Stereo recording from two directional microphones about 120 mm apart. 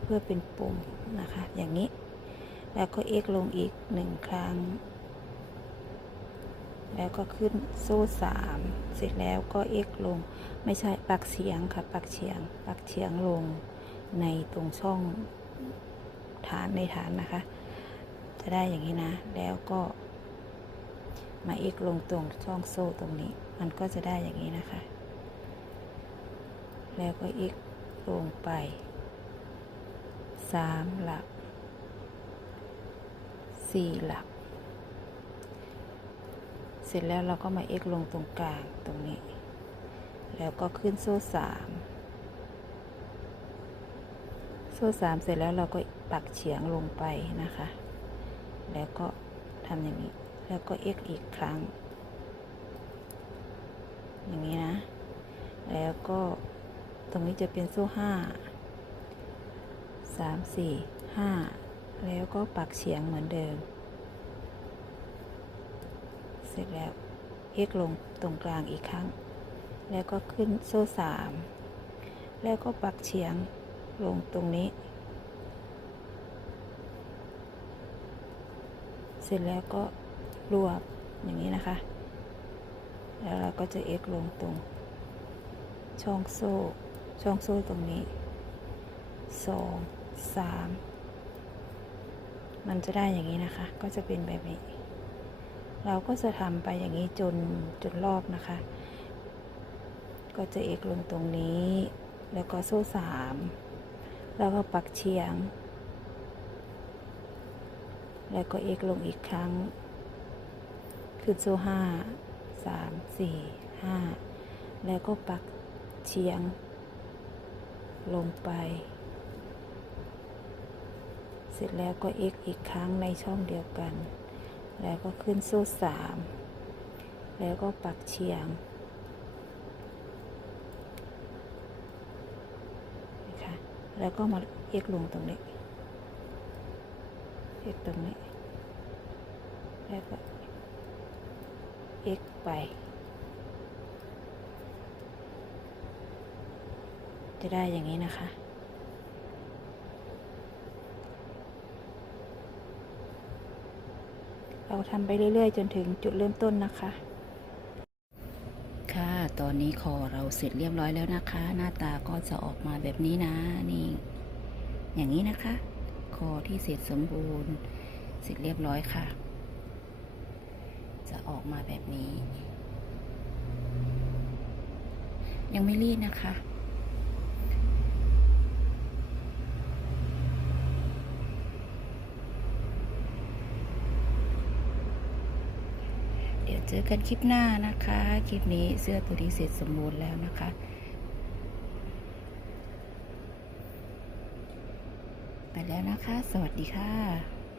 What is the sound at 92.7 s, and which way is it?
Speech, centre (ahead or behind).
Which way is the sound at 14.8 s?
10° right (ahead or behind).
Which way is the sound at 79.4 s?
Centre (ahead or behind).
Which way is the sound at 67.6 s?
Centre (ahead or behind).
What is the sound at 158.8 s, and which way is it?
Speech, 10° left (ahead or behind).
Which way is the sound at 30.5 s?
5° right (ahead or behind).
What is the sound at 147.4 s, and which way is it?
Speech, centre (ahead or behind).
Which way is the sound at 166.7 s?
15° left (ahead or behind).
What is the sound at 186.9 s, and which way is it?
Speech, 20° left (ahead or behind).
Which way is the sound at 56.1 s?
10° left (ahead or behind).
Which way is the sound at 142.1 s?
Centre (ahead or behind).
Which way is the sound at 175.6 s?
20° left (ahead or behind).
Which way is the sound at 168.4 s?
10° left (ahead or behind).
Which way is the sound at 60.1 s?
10° right (ahead or behind).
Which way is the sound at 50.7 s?
Centre (ahead or behind).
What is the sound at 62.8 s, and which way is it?
Speech, 50° left (ahead or behind).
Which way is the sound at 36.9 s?
5° right (ahead or behind).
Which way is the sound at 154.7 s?
Centre (ahead or behind).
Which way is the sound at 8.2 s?
5° right (ahead or behind).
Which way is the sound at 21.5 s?
5° right (ahead or behind).